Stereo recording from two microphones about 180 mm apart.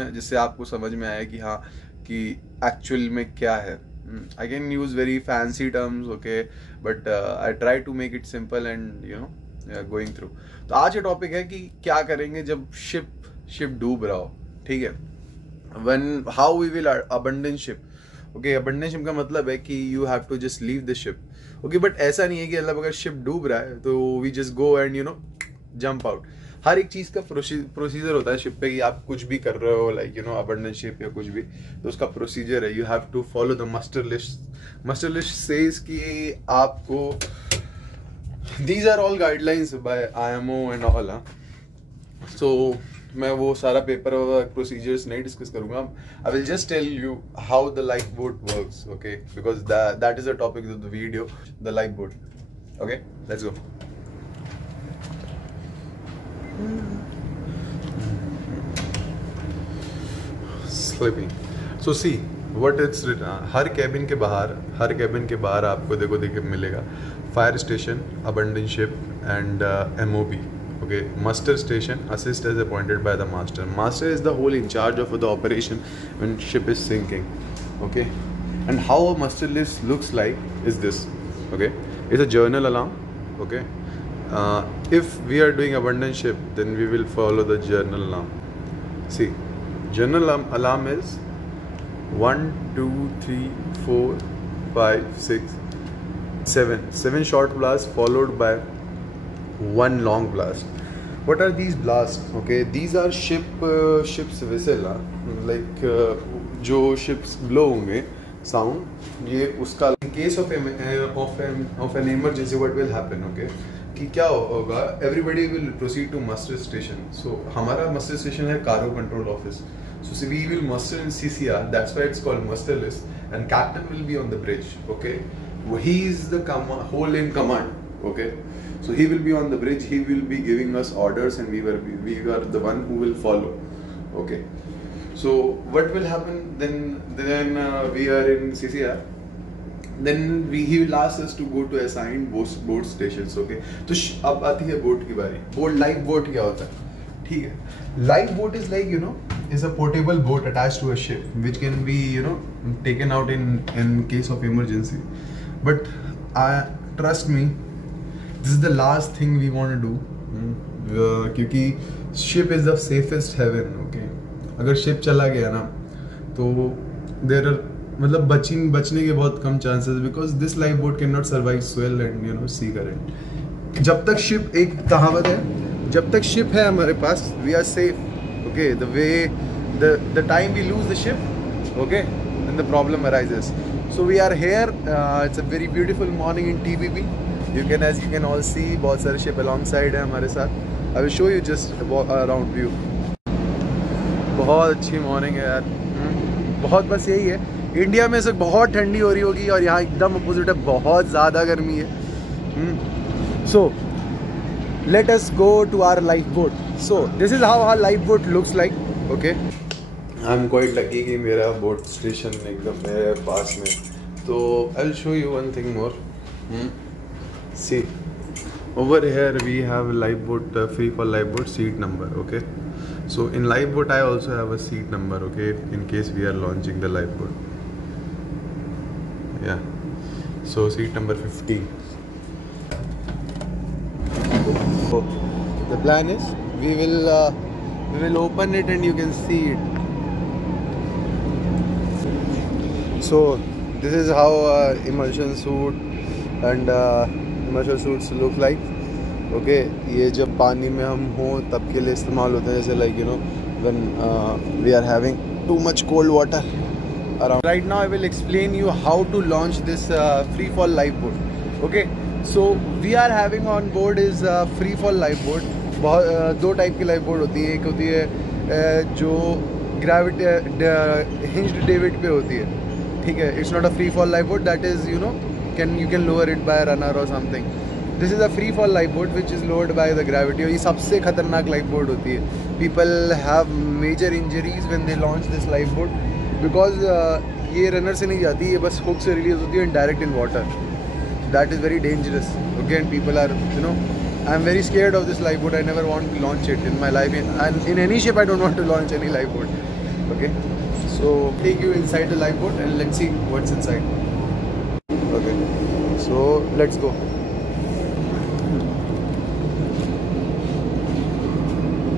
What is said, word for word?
जिससे आपको समझ में आए कि हाँ कि एक्चुअल में क्या है. I can use very fancy terms, okay, but uh, I try to make it simple and you know uh, going through. तो आज ये टॉपिक है कि क्या करेंगे जब शिप शिप डूब रहा हो, ठीक है. When how we will abandon ship, okay, abandon ship का मतलब है कि you have to just leave the ship, okay, but ऐसा नहीं है कि मतलब अगर शिप डूब रहा है तो we just go and you know jump out. हर एक चीज़ का प्रोसीजर होता है शिप पे कि आप कुछ भी कर रहे हो, like you know abandon ship या कुछ भी, तो उसका प्रोसीजर है. You have to follow the muster list. Muster list says कि आपको, these are all guidelines bye I M O and all. सो मैं वो सारा पेपर और प्रोसीजर्स नहीं डिस्कस करूंगा. I will just tell you how the life boat works, okay, because that is the topic of the video, the life boat. Okay, let's go. Sleeping. So see what it's written. Her cabin के बाहर हर cabin के बाहर आपको देखो देखो मिलेगा fire station, abandon ship and M O B. Okay, muster station, assist as appointed by the master. Master is the whole in charge of the operation when ship is sinking. Okay, and how a muster list looks like is this. Okay, it's a journal alarm. Okay. Uh, if we are doing abandoned ship, then we will follow the journal alarm. See, journal alarm, alarm is one, two, three, four, five, six, seven. Seven short blasts followed by one long blast. What are these blasts? Okay, these are ship uh, ship's whistle. Huh? Like uh, जो ships blow होंगे sound, ये उसका. In case of of an of an emergency, what will happen? Okay. कि क्या होगा, everybody will proceed to muster station. सो हमारा muster station है cargo control office. So we will muster in CCR, that's why it's called muster list, and captain will be on the bridge. Okay, he is the whole in command. Okay, so he will be on the bridge, he will be giving us orders and we were we are the one who will follow. Okay, so what will happen then then we are in CCR. Then we he will ask us to go to assigned boat boat stations. Okay, तो अब आती है boat की बारी. Boat life boat क्या होता है, ठीक है. Life boat is like you know is a portable boat attached to a ship which can be you know taken out in in case of emergency. But I trust me, this is the last thing we want to do, uh, क्योंकि ship is the safest heaven. Okay, अगर ship चला गया ना तो there are मतलब बची बचने के बहुत कम chances, because this life boat can not survive swell and you know C current. जब तक शिप, एक कहावत है, जब तक शिप है हमारे पास we are safe. Okay, the way the the time we lose the ship, okay, then the problem arises. So we are here, it's a very beautiful morning in T B B. You can as you can all सी बहुत सारे ship along side है हमारे साथ। I will show you just around view. बहुत अच्छी morning है यार, बहुत, बस यही है। इंडिया में इस वक्त बहुत ठंडी हो रही होगी और यहाँ एकदम अपोजिट है, बहुत ज़्यादा गर्मी है। So let us go to our life boat. So this is how our life boat looks like. Okay, I am quite lucky कि मेरा बोट स्टेशन एकदम मेरे पास में। तो I will show you one thing more. C over here we have life boat, free for life boat seat number. Okay, so in life boat I also have a seat number, okay, in case we are launching the life boat. Yeah, so seat number fifty. So the plan is we will uh, we will open it and you can see it. So this is how uh, immersion suit and uh, immersion suits look like. Okay okay, ये जब पानी में हम हों तब के लिए इस्तेमाल होते हैं, जैसे like you know when we are having too much cold water around. Right now I will explain you how to launch this free fall life boat. Okay, so we are having on board is free fall life boat. बहुत uh, दो type की life boat होती है। एक होती है uh, जो gravity hinged David पे होती है, ठीक है। It's not a free fall life boat, that is you know can you can lower it by runner और something. This is a free fall life boat which is lowered by the gravity. और ये सबसे खतरनाक life boat होती है। People have major injuries when they launch this life boat, because ये runner से नहीं जाती, ये बस हुक से रिलीज होती है and direct in water. That is very dangerous. Okay, and people are you know I am very scared of this life boat. I never want to launch it in my life, and in any shape I don't want to launch any life boat. Okay, so take you inside the life boat and let's see what's inside. Okay, so let's go.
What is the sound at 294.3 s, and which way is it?
Speech, 5° left (ahead or behind).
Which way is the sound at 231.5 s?
20° left (ahead or behind).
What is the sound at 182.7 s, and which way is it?
Speech, 5° right (ahead or behind).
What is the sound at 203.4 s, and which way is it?
Speech, 10° left (ahead or behind).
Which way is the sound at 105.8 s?
10° right (ahead or behind).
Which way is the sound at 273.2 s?
Centre (ahead or behind).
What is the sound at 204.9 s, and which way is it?
Speech, 15° left (ahead or behind).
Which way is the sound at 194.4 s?
5° right (ahead or behind).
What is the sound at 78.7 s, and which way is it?
Speech, 5° left (ahead or behind).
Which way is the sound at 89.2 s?
Centre (ahead or behind).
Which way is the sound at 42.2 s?
Centre (ahead or behind).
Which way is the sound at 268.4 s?
10° right (ahead or behind).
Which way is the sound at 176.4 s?
5° right (ahead or behind).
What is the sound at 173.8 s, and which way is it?
A man's voice, 30° right (ahead or behind).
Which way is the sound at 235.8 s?
30° left (ahead or behind).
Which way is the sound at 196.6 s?
10° left (ahead or behind).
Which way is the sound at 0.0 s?
Centre (ahead or behind).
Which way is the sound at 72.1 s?
5° left (ahead or behind).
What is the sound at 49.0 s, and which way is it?
A man's voice, 5° right (ahead or behind).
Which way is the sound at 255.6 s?
30° left (ahead or behind).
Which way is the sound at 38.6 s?
Centre (ahead or behind).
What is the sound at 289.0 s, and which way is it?
Speech, centre (ahead or behind).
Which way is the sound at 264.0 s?
5° right (ahead or behind).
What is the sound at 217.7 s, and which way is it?
A man's voice, 15° left (ahead or behind).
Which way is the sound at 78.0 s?
20° left (ahead or behind).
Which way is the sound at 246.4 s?
15° left (ahead or behind).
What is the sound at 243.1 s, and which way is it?
Speech, 15° left (ahead or behind).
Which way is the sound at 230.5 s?
5° right (ahead or behind).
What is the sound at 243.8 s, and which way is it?
Speech, 5° right (ahead or behind).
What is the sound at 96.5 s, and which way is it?
Speech, 10° left (ahead or behind).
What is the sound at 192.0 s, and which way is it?
Speech, 10° right (ahead or behind).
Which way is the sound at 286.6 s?
Centre (ahead or behind).